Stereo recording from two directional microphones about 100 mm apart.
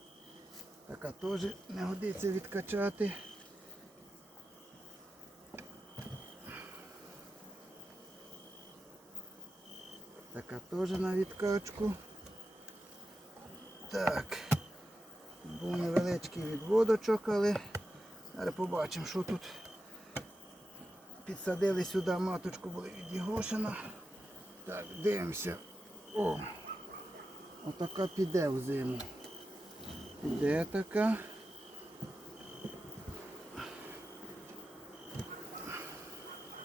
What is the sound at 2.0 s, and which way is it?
Speech, 25° right (ahead or behind).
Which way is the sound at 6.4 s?
20° right (ahead or behind).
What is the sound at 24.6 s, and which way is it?
Speech, 25° right (ahead or behind).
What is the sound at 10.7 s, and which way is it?
Speech, centre (ahead or behind).